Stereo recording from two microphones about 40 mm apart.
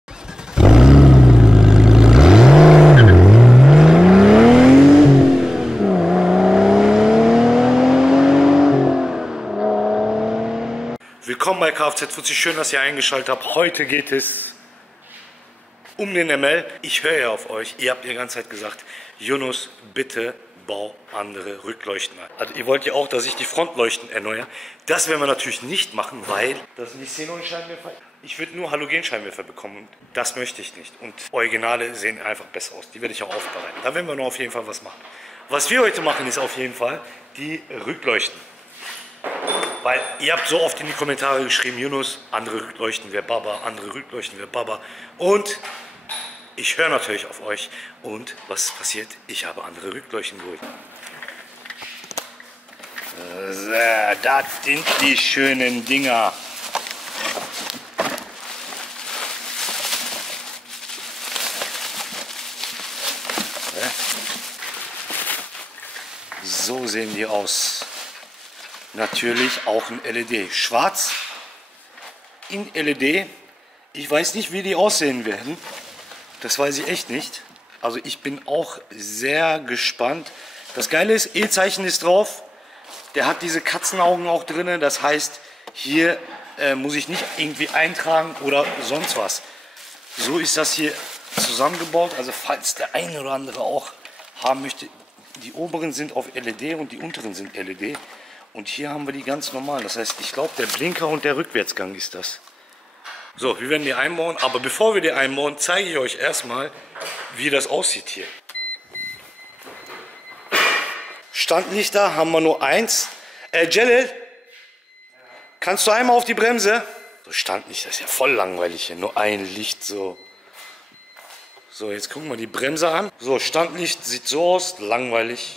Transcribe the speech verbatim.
Willkommen bei Kfz-Fuzzi, schön, dass ihr eingeschaltet habt. Heute geht es um den M L. Ich höre ja auf euch. Ihr habt die ganze Zeit gesagt, Yunus, bitte bau andere Rückleuchten ein. Also ihr wollt ja auch, dass ich die Frontleuchten erneuere. Das werden wir natürlich nicht machen, weil das sind die Xenon-Scheinwerfer. Ich würde nur Halogen-Scheinwerfer bekommen und das möchte ich nicht. Und Originale sehen einfach besser aus. Die werde ich auch aufbereiten. Da werden wir noch auf jeden Fall was machen. Was wir heute machen, ist auf jeden Fall die Rückleuchten. Weil ihr habt so oft in die Kommentare geschrieben, Yunus, andere Rückleuchten wäre Baba, andere Rückleuchten wäre Baba. Und ich höre natürlich auf euch. Und was passiert? Ich habe andere Rückleuchten geholt. So, das sind die schönen Dinger. So sehen die aus. Natürlich auch ein L E D. Schwarz in L E D. Ich weiß nicht, wie die aussehen werden. Das weiß ich echt nicht. Also ich bin auch sehr gespannt. Das Geile ist, E-Zeichen ist drauf. Der hat diese Katzenaugen auch drin. Das heißt, hier äh, muss ich nicht irgendwie eintragen oder sonst was. So ist das hier zusammengebaut. Also falls der eine oder andere auch haben möchte. Die oberen sind auf L E D und die unteren sind L E D. Und hier haben wir die ganz normal. Das heißt, ich glaube, der Blinker und der Rückwärtsgang ist das. So, wir werden die einbauen. Aber bevor wir die einbauen, zeige ich euch erstmal, wie das aussieht hier. Standlichter haben wir nur eins. Äh, Jalil, kannst du einmal auf die Bremse? So, Standlichter ist ja voll langweilig hier. Nur ein Licht so. So, jetzt gucken wir die Bremse an. So, Standlicht sieht so aus. Langweilig.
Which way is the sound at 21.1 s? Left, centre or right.
Centre.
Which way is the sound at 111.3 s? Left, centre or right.
Centre.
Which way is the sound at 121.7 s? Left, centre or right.
Centre.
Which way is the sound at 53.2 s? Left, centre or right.
Centre.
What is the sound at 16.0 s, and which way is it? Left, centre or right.
A man's voice, centre.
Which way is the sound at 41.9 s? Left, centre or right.
Centre.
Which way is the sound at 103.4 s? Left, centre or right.
Centre.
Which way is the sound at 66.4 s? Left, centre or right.
Centre.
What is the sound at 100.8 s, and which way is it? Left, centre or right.
Speech, centre.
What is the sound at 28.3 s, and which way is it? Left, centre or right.
A man's voice, centre.